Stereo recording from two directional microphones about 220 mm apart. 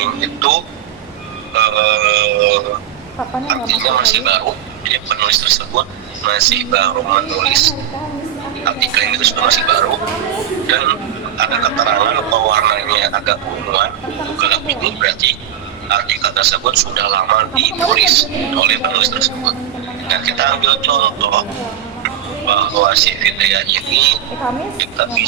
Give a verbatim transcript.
itu uh, artinya masih baru. Jadi penulis tersebut masih baru menulis artikel ini, itu masih baru, dan ada keterangan bahwa warnanya agak unguan, gelap itu berarti artikel tersebut sudah lama ditulis oleh penulis tersebut. Nah, kita ambil contoh bahwa si Fitria ini kita bisa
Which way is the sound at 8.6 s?
50° right (ahead or behind).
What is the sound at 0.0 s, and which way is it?
Speech, 50° right (ahead or behind).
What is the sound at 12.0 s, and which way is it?
Speech, 50° right (ahead or behind).